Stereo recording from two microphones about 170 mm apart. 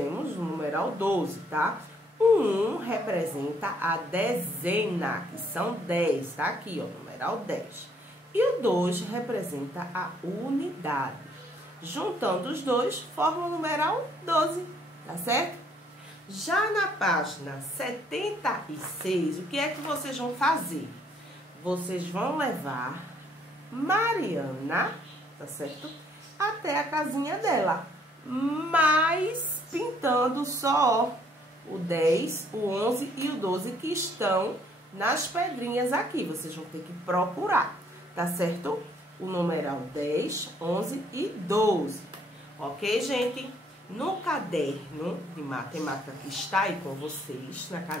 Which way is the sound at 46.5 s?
5° left (ahead or behind).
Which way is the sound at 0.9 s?
10° right (ahead or behind).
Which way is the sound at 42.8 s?
Centre (ahead or behind).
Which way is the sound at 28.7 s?
10° right (ahead or behind).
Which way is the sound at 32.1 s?
15° right (ahead or behind).